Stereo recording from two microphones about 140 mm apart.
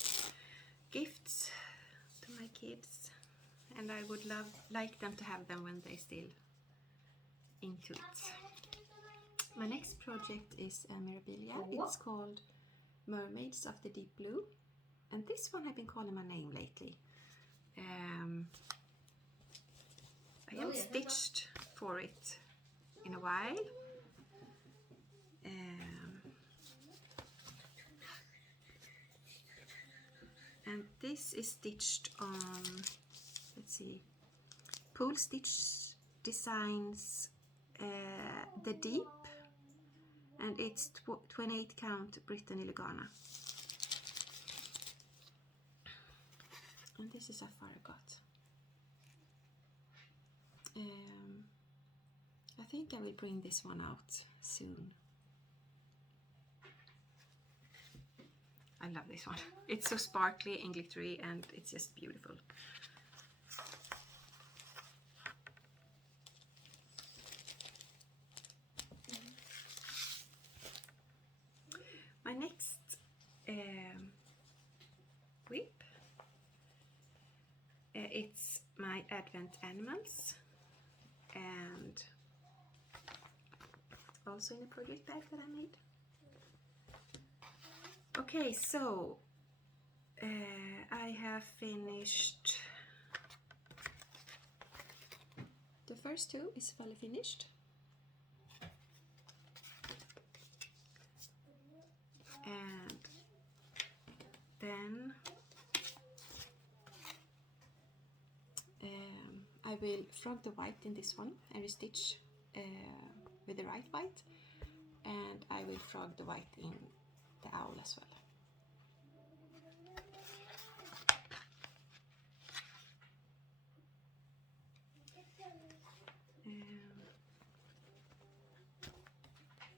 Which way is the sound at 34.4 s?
20° left (ahead or behind).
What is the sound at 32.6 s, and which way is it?
A woman's voice, 25° left (ahead or behind).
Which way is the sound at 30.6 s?
Centre (ahead or behind).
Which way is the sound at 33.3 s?
20° left (ahead or behind).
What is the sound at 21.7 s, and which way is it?
Speech, centre (ahead or behind).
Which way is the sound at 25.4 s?
Centre (ahead or behind).